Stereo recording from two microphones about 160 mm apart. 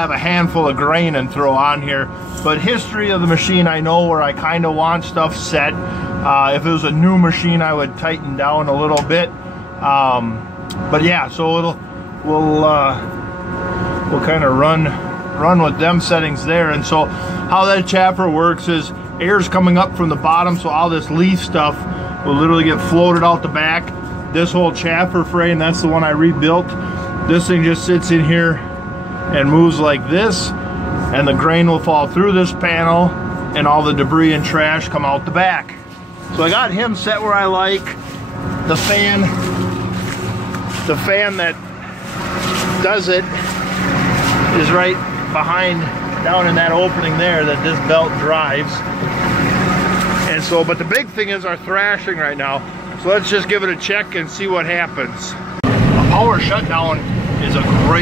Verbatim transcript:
have a handful of grain and throw on here. But history of the machine, I know where I kind of want stuff set. Uh, if it was a new machine, I would tighten down a little bit. Um, but yeah, so it'll we'll uh, we'll kind of run run with them settings there. And so how that chaffer works is air's coming up from the bottom, so all this leaf stuff will literally get floated out the back. This whole chaffer frame, that's the one I rebuilt. This thing just sits in here and moves like this, and the grain will fall through this panel and all the debris and trash come out the back. So I got him set where I like. The fan, the fan that does it is right behind, down in that opening there that this belt drives. And so, but the big thing is our thrashing right now. So let's just give it a check and see what happens. A power shutdown is a great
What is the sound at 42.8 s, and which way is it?
Speech, 25° left (ahead or behind).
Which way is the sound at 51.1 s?
5° left (ahead or behind).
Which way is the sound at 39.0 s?
65° left (ahead or behind).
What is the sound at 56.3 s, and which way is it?
Speech, 5° left (ahead or behind).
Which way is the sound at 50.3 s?
20° left (ahead or behind).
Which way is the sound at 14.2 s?
15° left (ahead or behind).